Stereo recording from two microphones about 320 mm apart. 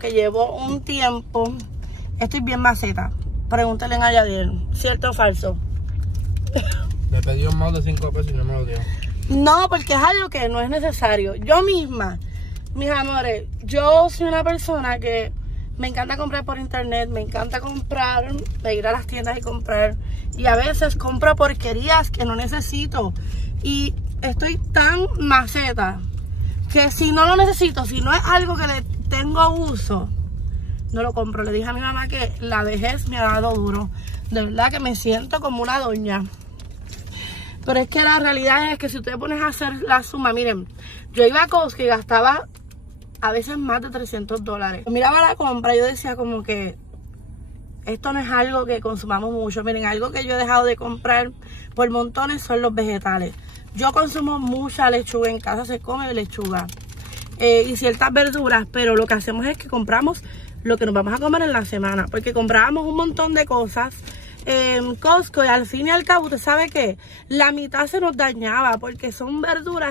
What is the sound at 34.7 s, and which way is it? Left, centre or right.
A woman's voice, centre.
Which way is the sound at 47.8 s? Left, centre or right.
Centre.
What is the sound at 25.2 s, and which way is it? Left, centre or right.
A woman's voice, centre.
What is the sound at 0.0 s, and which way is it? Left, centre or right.
A woman's voice, centre.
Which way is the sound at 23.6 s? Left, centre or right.
Centre.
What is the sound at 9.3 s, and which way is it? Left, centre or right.
A woman's voice, centre.